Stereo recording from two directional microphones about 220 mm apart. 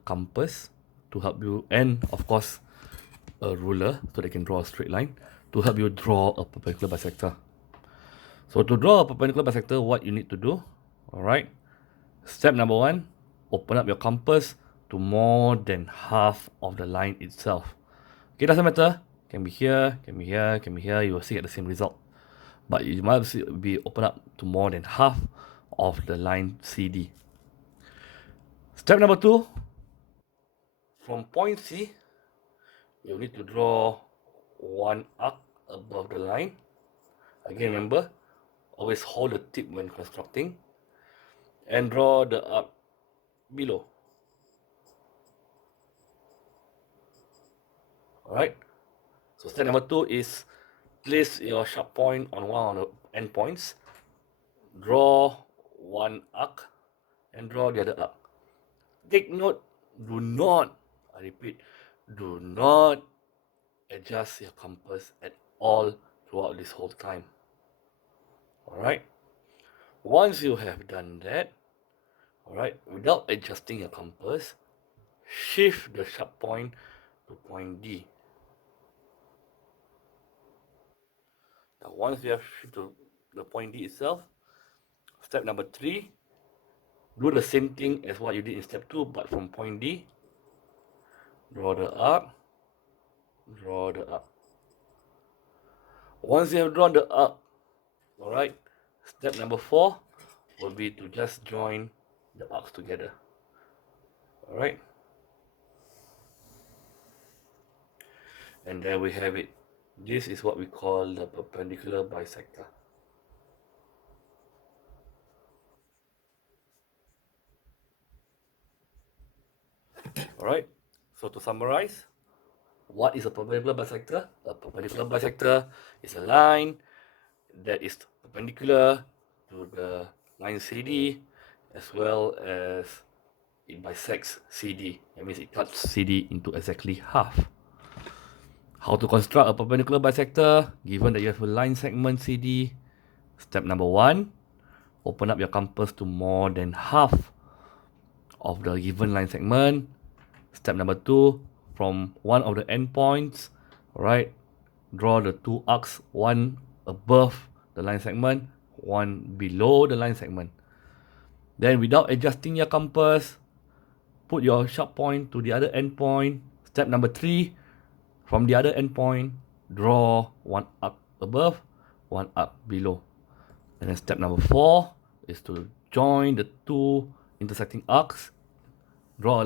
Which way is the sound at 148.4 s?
35° left (ahead or behind).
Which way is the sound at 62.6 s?
30° left (ahead or behind).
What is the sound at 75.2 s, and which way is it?
Speech, 30° left (ahead or behind).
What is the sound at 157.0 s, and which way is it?
Speech, 30° left (ahead or behind).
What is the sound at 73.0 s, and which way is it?
Speech, 30° left (ahead or behind).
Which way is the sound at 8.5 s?
30° left (ahead or behind).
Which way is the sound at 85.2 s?
30° left (ahead or behind).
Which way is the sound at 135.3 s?
30° left (ahead or behind).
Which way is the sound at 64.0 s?
30° left (ahead or behind).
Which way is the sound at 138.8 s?
30° left (ahead or behind).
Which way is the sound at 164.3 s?
30° left (ahead or behind).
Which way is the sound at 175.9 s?
25° left (ahead or behind).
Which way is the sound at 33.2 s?
30° left (ahead or behind).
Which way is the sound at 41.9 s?
30° left (ahead or behind).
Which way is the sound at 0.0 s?
30° left (ahead or behind).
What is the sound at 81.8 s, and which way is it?
Speech, 30° left (ahead or behind).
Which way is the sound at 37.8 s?
30° left (ahead or behind).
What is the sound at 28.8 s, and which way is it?
Speech, 30° left (ahead or behind).